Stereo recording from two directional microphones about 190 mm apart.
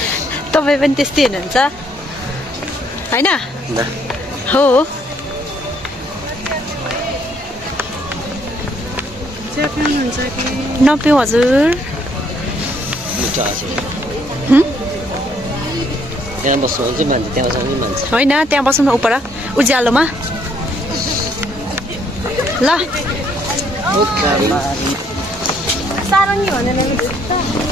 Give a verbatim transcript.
तपाईँ पनि त्यस्तै हुनुहुन्छ हैन हो नपिउ हजुर त्यहाँ बस्नुहुन्छ मान्छे त्यहाँ बस्नुहुन्छ मान्छे होइन त्यहाँ बस्नु न उपर उज्यालोमा ल सारङ्गी भनेर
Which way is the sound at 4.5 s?
10° left (ahead or behind).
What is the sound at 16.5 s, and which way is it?
Speech, 45° right (ahead or behind).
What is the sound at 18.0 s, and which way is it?
Speech, 5° right (ahead or behind).